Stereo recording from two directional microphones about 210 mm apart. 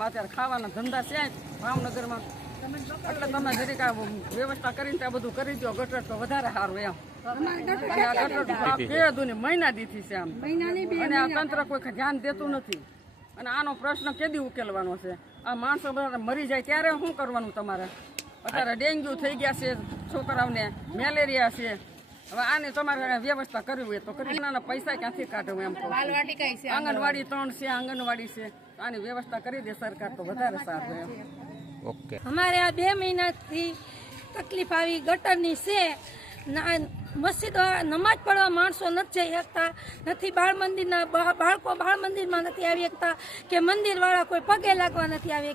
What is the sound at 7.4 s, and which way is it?
Speech, 45° right (ahead or behind).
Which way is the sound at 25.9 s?
40° right (ahead or behind).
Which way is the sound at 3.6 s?
5° left (ahead or behind).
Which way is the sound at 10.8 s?
Centre (ahead or behind).